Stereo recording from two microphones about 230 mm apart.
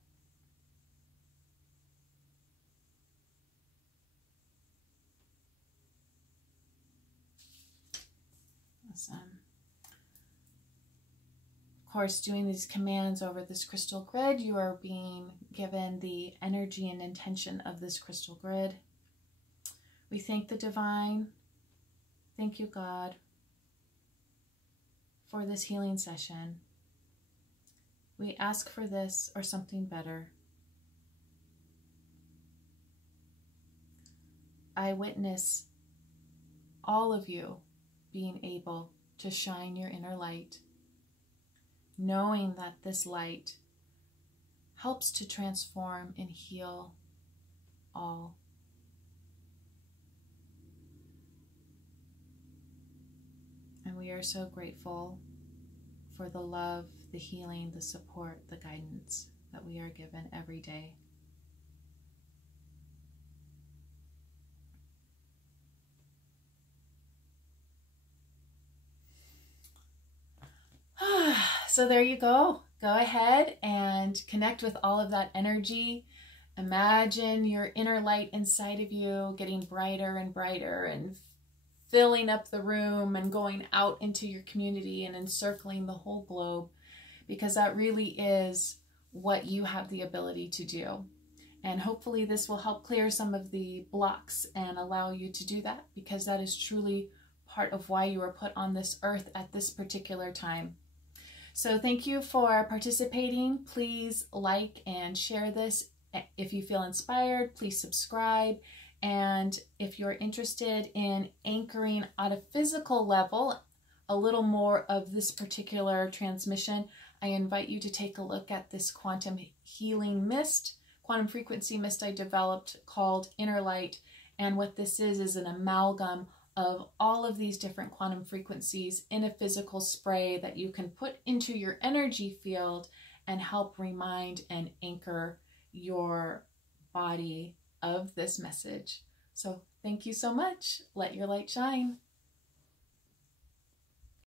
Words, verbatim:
Awesome. Of course, doing these commands over this crystal grid, you are being given the energy and intention of this crystal grid. We thank the divine. Thank you, God, for this healing session. We ask for this or something better. I witness all of you being able to shine your inner light, knowing that this light helps to transform and heal all. And we are so grateful for the love, the healing, the support, the guidance that we are given every day. So there you go. Go ahead and connect with all of that energy. Imagine your inner light inside of you getting brighter and brighter and filling up the room and going out into your community and encircling the whole globe, because that really is what you have the ability to do. And hopefully this will help clear some of the blocks and allow you to do that, because that is truly part of why you were put on this earth at this particular time. So thank you for participating. Please like and share this. If you feel inspired, please subscribe. And if you're interested in anchoring on a physical level, a little more of this particular transmission, I invite you to take a look at this quantum healing mist, quantum frequency mist I developed called Inner Light. And what this is, is an amalgam of all of these different quantum frequencies in a physical spray that you can put into your energy field and help remind and anchor your body of this message. So thank you so much. Let your light shine.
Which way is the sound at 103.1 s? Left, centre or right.
Centre.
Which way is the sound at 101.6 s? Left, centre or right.
Centre.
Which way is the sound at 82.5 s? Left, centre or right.
Centre.